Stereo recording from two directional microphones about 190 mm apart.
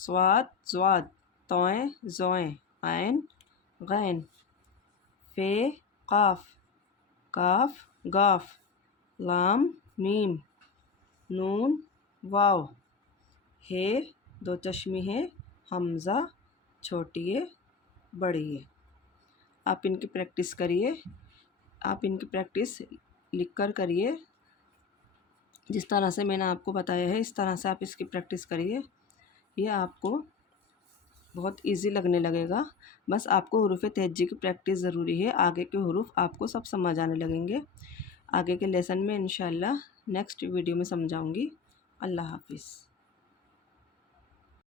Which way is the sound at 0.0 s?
45° left (ahead or behind).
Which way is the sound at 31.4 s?
40° left (ahead or behind).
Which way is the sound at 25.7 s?
45° left (ahead or behind).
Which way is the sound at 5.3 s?
35° left (ahead or behind).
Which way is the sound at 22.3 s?
45° left (ahead or behind).